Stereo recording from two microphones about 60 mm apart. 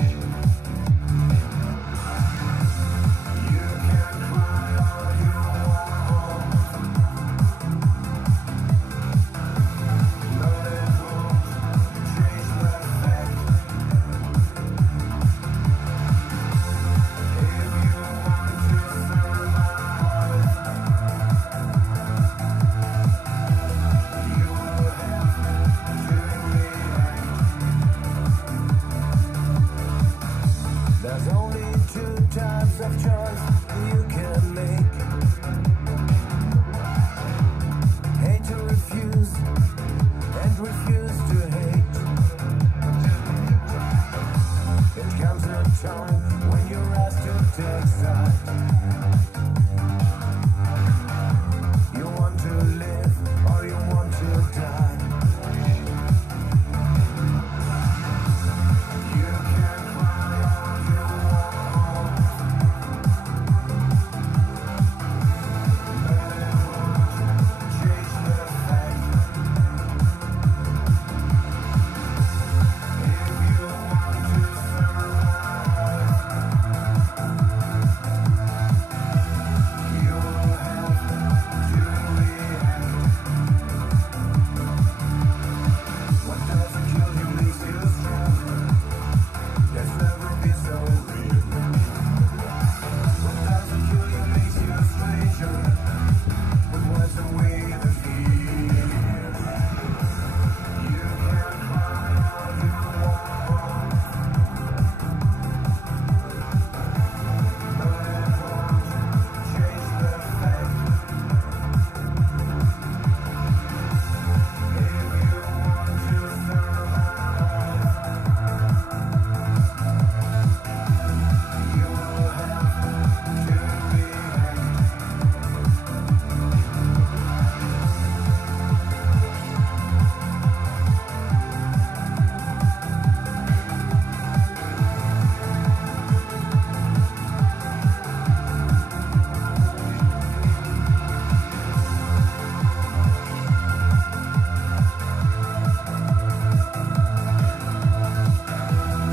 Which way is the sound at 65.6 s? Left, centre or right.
Left.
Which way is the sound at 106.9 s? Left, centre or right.
Left.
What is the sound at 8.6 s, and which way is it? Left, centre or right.
Music, left.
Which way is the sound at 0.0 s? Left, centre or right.
Left.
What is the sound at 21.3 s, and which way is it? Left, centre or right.
Music, left.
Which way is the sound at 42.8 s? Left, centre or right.
Left.